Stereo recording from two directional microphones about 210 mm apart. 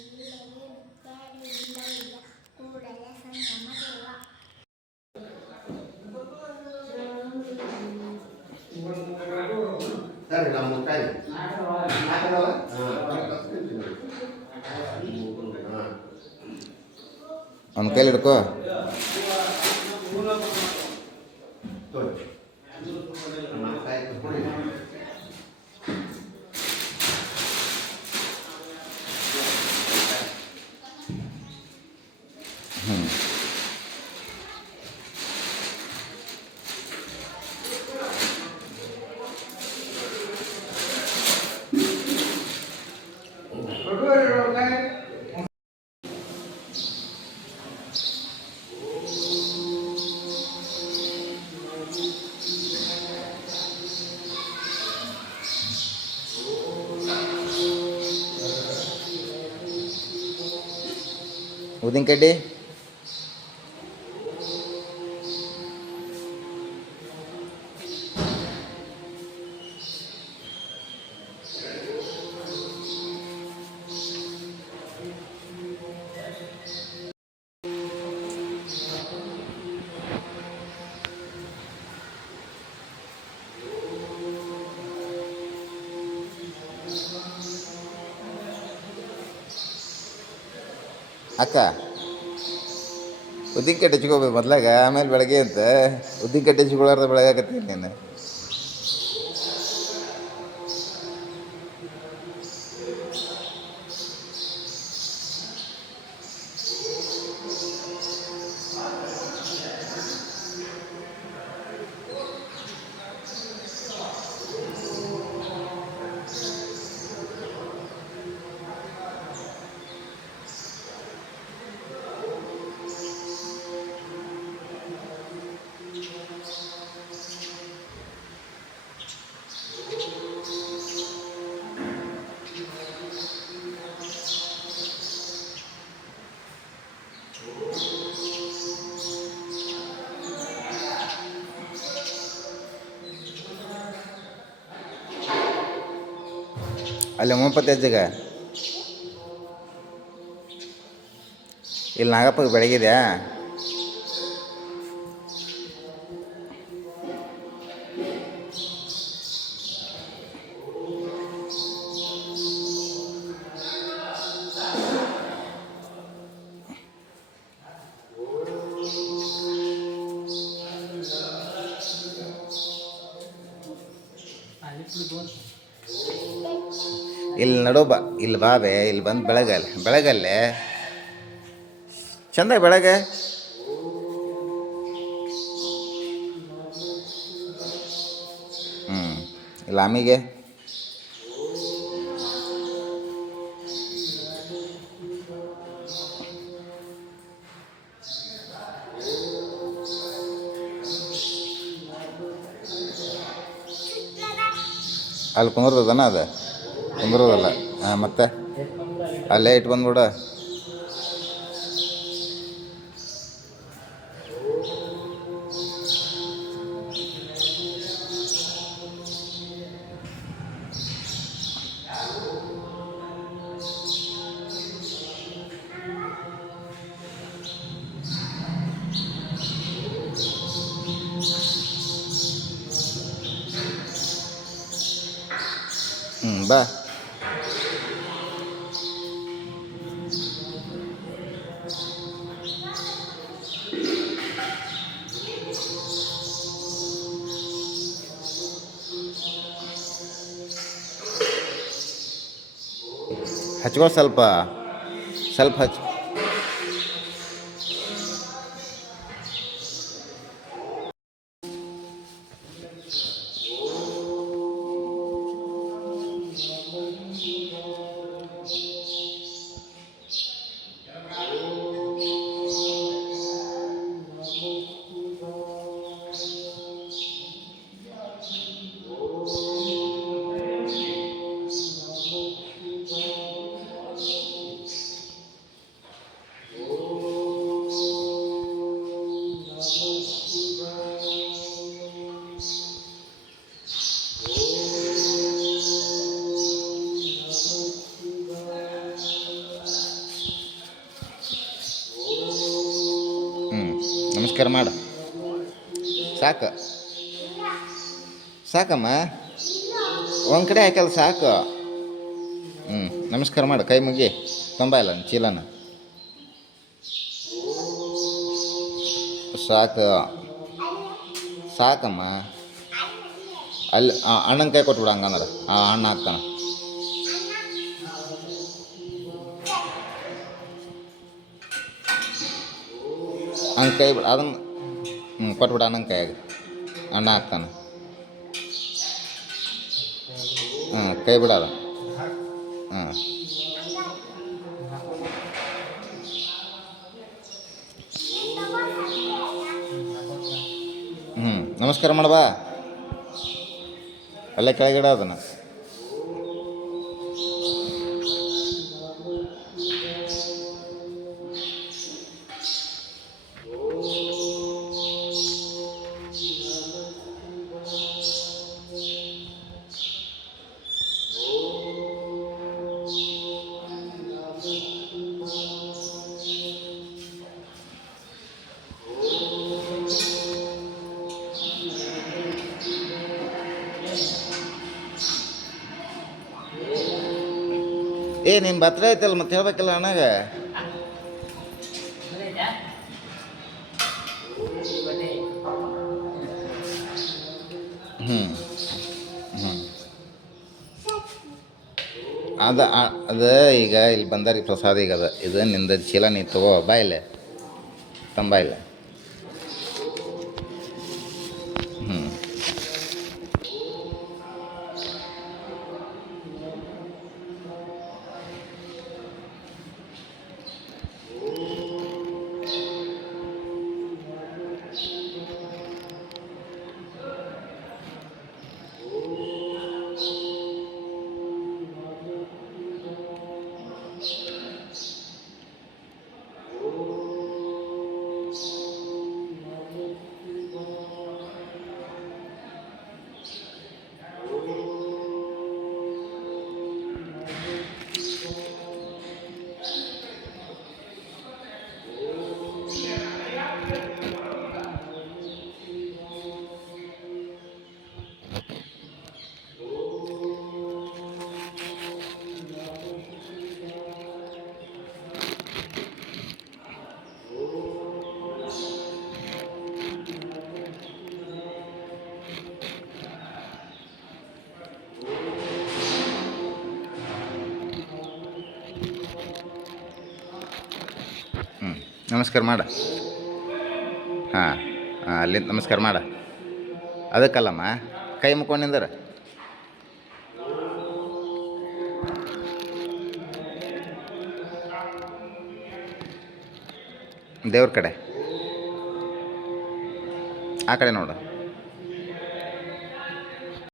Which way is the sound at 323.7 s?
30° left (ahead or behind).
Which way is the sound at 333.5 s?
30° left (ahead or behind).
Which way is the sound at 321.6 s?
25° left (ahead or behind).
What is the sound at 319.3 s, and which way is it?
Speech, 30° left (ahead or behind).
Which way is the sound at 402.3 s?
35° left (ahead or behind).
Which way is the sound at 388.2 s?
35° left (ahead or behind).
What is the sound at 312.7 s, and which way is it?
Speech, 40° left (ahead or behind).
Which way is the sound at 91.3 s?
15° left (ahead or behind).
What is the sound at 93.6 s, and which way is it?
A man's voice, 20° left (ahead or behind).